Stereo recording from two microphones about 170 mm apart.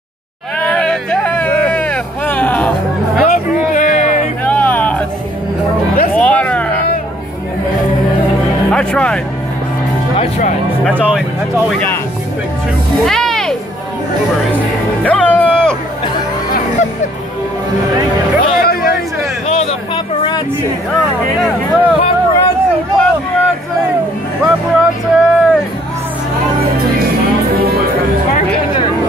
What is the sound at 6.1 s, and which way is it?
Music, 10° left (ahead or behind).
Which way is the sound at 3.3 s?
50° left (ahead or behind).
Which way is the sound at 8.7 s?
5° left (ahead or behind).